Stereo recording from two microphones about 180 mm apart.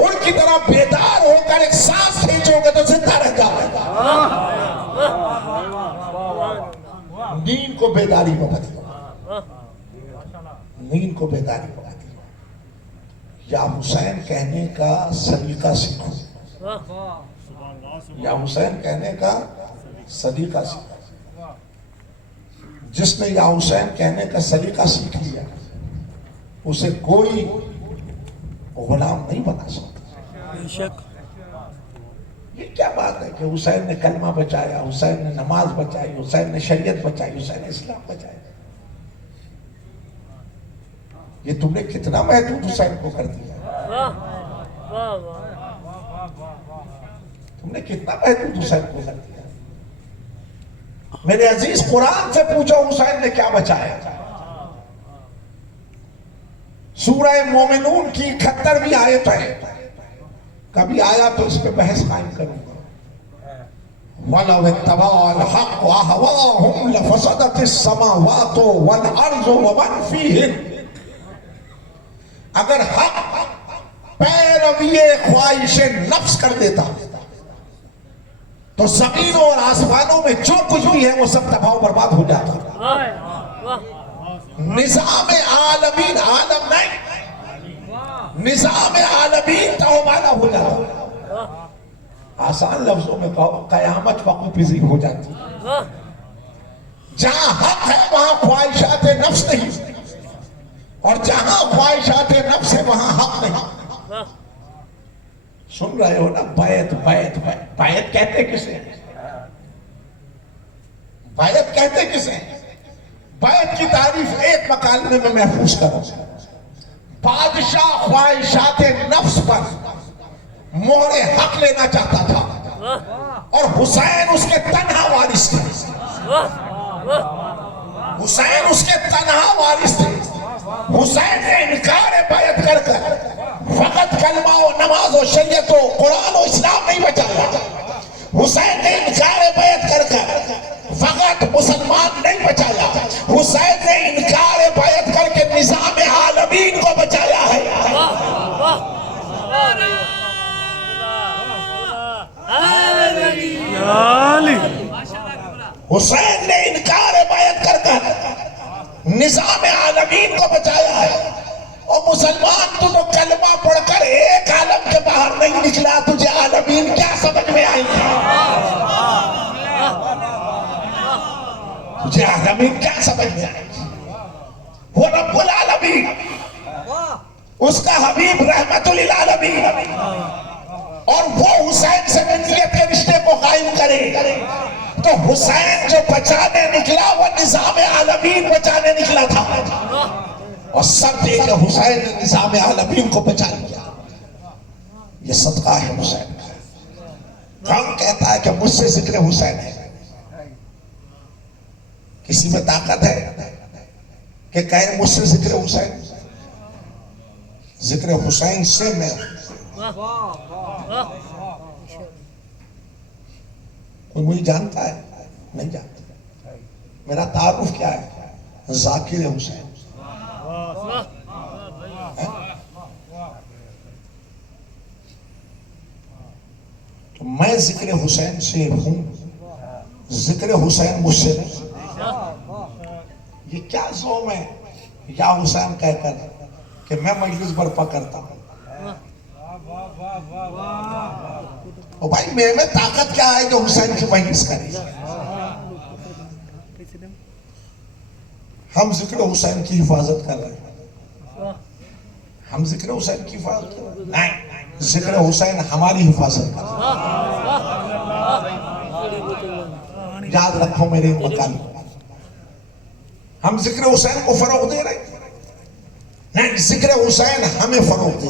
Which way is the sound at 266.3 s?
60° left (ahead or behind).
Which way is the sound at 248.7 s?
60° left (ahead or behind).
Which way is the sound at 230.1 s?
60° left (ahead or behind).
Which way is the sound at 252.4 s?
55° left (ahead or behind).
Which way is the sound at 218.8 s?
70° left (ahead or behind).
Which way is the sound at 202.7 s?
70° left (ahead or behind).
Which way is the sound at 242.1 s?
60° left (ahead or behind).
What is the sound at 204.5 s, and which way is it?
A man's voice, 65° left (ahead or behind).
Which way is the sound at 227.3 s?
55° left (ahead or behind).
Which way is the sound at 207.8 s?
65° left (ahead or behind).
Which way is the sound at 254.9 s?
60° left (ahead or behind).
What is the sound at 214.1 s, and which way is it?
A man's voice, 60° left (ahead or behind).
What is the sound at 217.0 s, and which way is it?
A man's voice, 55° left (ahead or behind).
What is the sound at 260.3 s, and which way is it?
A man's voice, 65° left (ahead or behind).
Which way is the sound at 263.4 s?
65° left (ahead or behind).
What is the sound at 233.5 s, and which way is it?
A man's voice, 55° left (ahead or behind).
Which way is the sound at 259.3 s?
20° right (ahead or behind).